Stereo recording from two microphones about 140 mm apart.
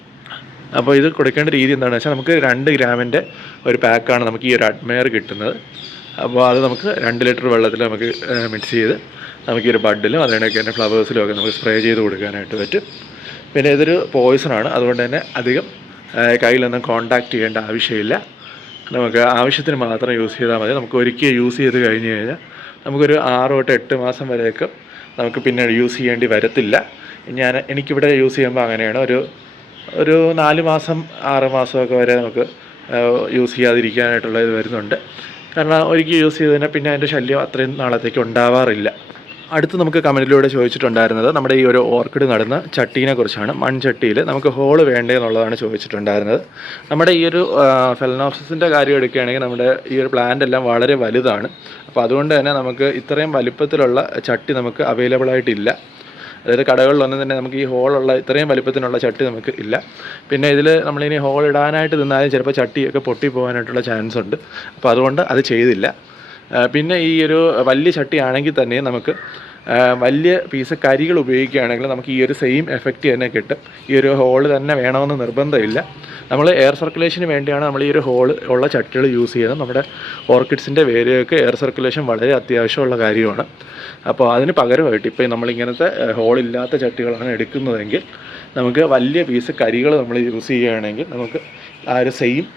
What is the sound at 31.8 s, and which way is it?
Speech, 5° left (ahead or behind).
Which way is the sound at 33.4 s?
15° right (ahead or behind).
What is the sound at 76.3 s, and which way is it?
Speech, centre (ahead or behind).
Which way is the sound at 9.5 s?
Centre (ahead or behind).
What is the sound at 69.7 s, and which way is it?
Speech, 5° right (ahead or behind).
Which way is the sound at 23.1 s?
10° right (ahead or behind).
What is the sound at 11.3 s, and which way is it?
Speech, 5° left (ahead or behind).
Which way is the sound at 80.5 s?
Centre (ahead or behind).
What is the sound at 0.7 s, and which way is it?
Speech, 5° right (ahead or behind).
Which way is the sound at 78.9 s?
10° left (ahead or behind).